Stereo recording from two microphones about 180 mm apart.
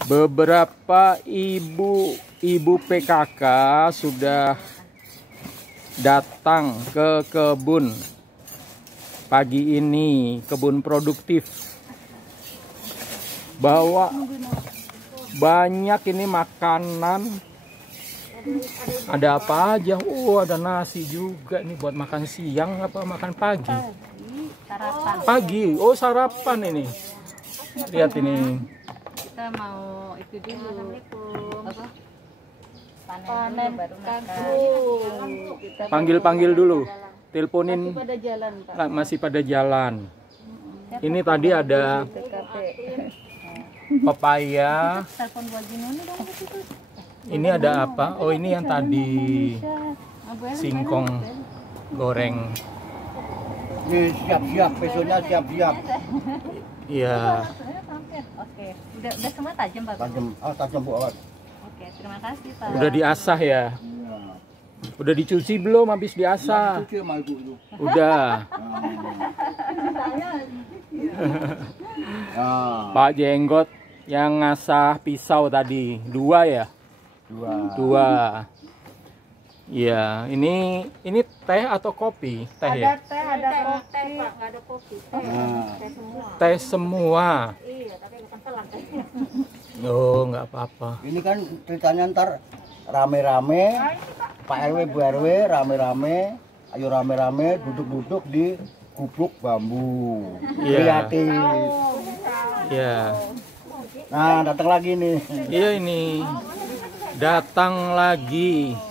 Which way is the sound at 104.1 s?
5° right (ahead or behind).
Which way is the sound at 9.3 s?
10° left (ahead or behind).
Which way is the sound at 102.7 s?
Centre (ahead or behind).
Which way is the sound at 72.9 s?
5° right (ahead or behind).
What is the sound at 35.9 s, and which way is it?
A man's voice, 10° right (ahead or behind).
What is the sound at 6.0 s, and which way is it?
Speech, 10° left (ahead or behind).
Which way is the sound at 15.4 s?
10° left (ahead or behind).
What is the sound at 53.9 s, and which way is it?
Speech, 70° right (ahead or behind).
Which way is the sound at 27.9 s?
Centre (ahead or behind).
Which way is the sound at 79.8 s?
5° right (ahead or behind).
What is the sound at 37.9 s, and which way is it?
Speech, 35° right (ahead or behind).